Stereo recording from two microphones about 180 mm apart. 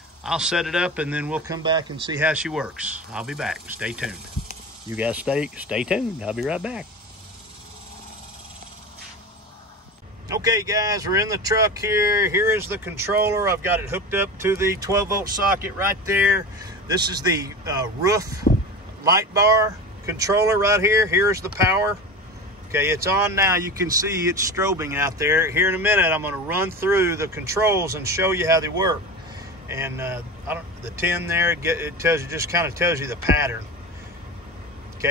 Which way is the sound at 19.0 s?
20° right (ahead or behind).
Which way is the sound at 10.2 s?
20° right (ahead or behind).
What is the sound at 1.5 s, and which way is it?
Speech, 25° right (ahead or behind).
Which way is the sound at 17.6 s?
20° right (ahead or behind).